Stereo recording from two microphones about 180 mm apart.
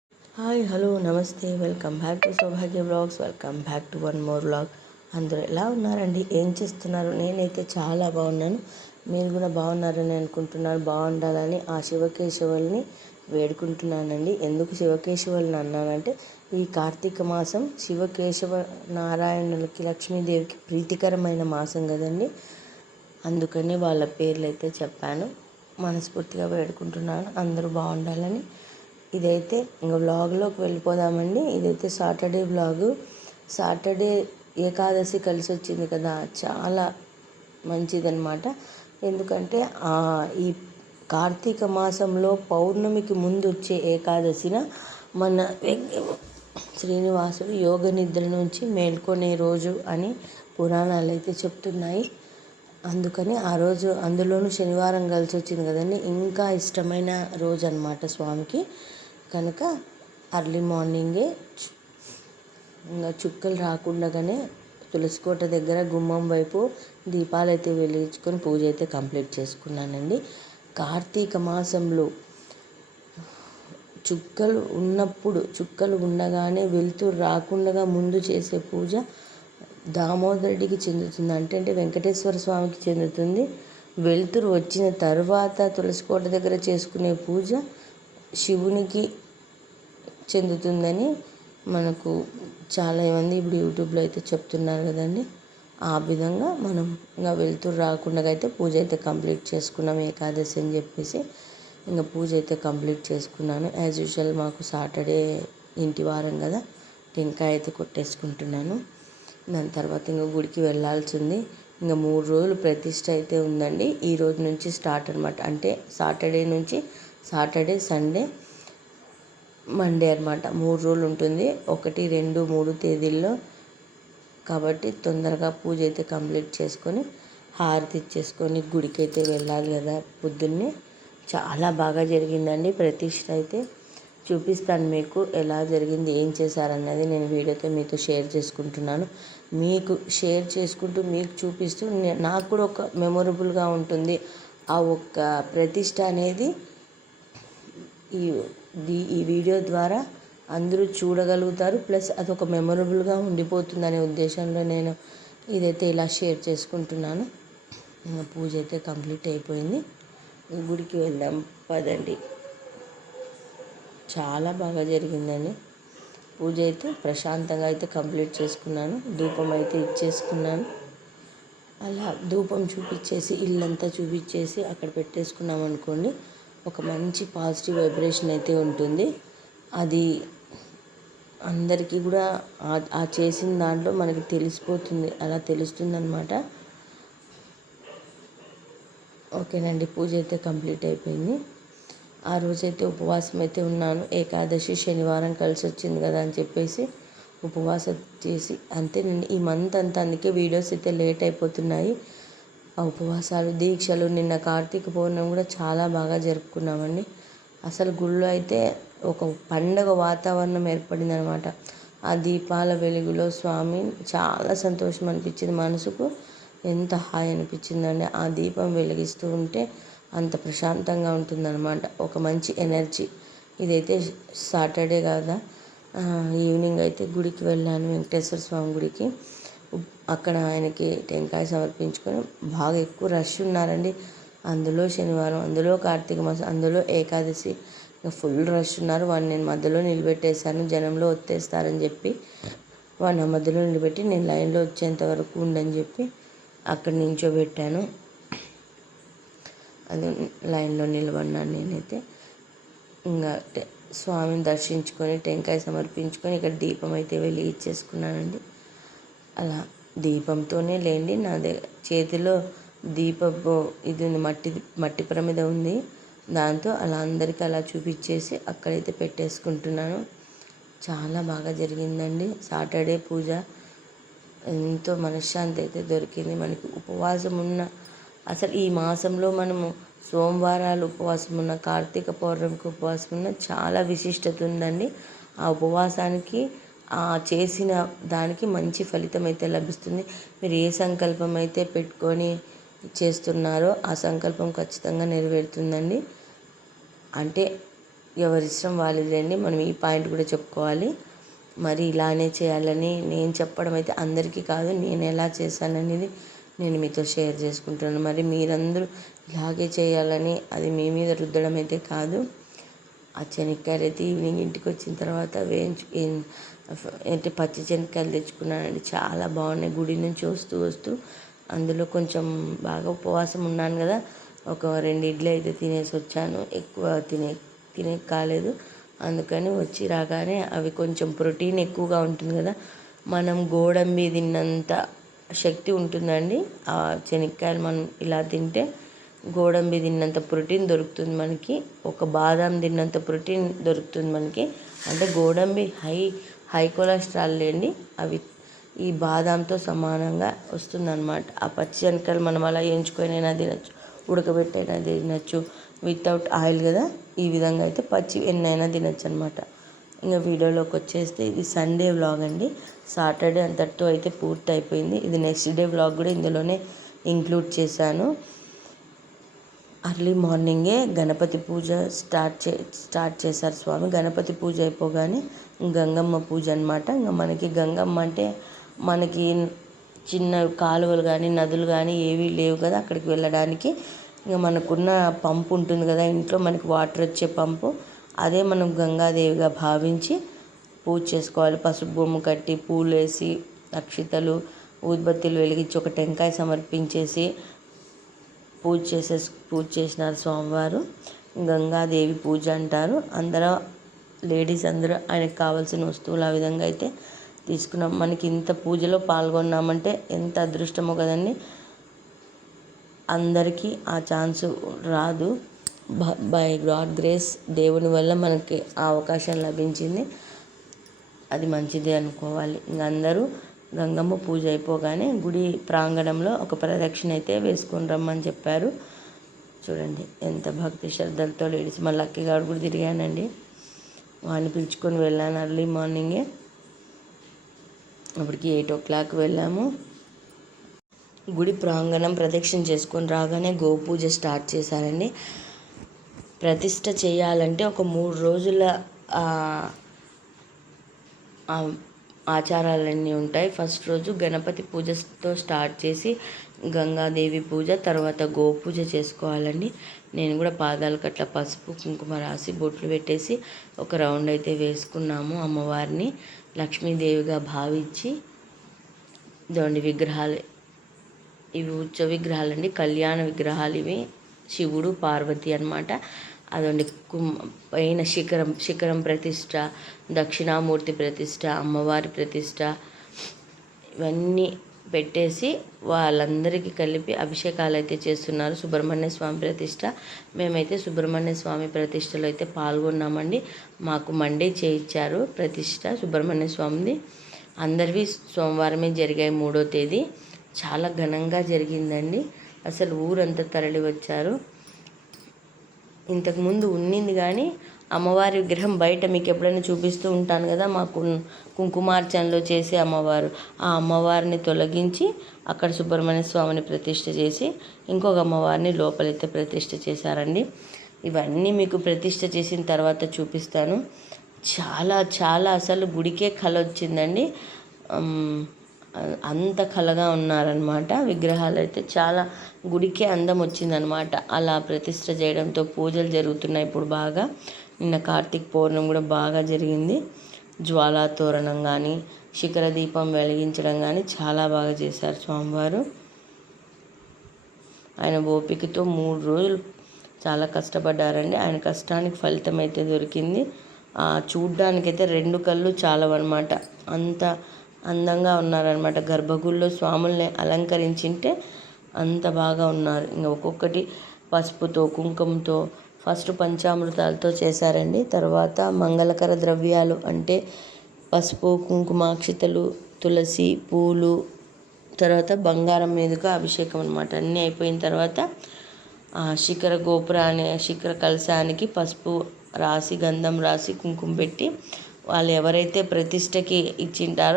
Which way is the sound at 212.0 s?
20° right (ahead or behind).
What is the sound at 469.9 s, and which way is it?
A woman's voice, 5° right (ahead or behind).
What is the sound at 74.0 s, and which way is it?
A woman's voice, 25° right (ahead or behind).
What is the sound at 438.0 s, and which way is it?
Speech, 25° right (ahead or behind).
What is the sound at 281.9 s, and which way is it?
A woman's voice, 15° right (ahead or behind).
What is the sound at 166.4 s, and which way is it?
Speech, 25° right (ahead or behind).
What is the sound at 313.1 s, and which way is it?
Speech, 15° right (ahead or behind).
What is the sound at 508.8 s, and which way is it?
A woman's voice, 10° right (ahead or behind).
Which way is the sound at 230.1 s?
25° right (ahead or behind).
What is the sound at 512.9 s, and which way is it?
A woman's voice, 5° right (ahead or behind).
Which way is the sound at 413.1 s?
10° right (ahead or behind).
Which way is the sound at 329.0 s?
5° right (ahead or behind).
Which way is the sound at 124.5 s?
20° right (ahead or behind).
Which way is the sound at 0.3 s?
25° right (ahead or behind).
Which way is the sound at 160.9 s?
35° right (ahead or behind).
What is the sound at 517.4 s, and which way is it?
Speech, 5° right (ahead or behind).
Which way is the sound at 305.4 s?
15° right (ahead or behind).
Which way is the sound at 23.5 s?
5° right (ahead or behind).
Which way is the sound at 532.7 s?
10° right (ahead or behind).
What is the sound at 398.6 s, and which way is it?
Speech, 10° right (ahead or behind).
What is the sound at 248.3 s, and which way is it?
Finger snapping, 10° right (ahead or behind).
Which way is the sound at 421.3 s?
5° right (ahead or behind).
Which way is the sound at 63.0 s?
20° right (ahead or behind).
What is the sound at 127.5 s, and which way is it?
A woman's voice, 30° right (ahead or behind).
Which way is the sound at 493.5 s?
5° right (ahead or behind).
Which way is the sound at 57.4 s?
25° right (ahead or behind).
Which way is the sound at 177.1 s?
25° right (ahead or behind).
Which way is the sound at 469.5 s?
5° right (ahead or behind).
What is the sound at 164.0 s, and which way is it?
Speech, 30° right (ahead or behind).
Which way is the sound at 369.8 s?
20° right (ahead or behind).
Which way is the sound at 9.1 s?
20° right (ahead or behind).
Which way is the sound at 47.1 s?
30° right (ahead or behind).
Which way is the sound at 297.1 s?
20° right (ahead or behind).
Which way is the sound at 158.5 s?
25° right (ahead or behind).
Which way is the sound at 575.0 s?
40° right (ahead or behind).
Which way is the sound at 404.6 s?
10° left (ahead or behind).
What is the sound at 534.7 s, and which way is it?
Speech, 30° left (ahead or behind).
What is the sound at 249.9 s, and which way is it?
Speech, 15° right (ahead or behind).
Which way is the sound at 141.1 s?
20° right (ahead or behind).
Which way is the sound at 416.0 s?
35° right (ahead or behind).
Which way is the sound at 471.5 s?
5° right (ahead or behind).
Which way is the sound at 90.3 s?
20° right (ahead or behind).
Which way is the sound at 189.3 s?
20° right (ahead or behind).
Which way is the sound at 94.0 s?
25° right (ahead or behind).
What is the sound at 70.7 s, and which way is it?
Speech, 25° right (ahead or behind).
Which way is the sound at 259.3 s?
20° right (ahead or behind).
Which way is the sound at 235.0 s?
15° right (ahead or behind).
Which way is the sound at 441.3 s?
15° right (ahead or behind).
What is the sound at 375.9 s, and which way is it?
Speech, 15° right (ahead or behind).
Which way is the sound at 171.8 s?
25° right (ahead or behind).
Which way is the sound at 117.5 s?
20° right (ahead or behind).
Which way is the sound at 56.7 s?
40° right (ahead or behind).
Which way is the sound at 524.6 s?
10° right (ahead or behind).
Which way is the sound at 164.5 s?
30° right (ahead or behind).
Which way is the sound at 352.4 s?
10° right (ahead or behind).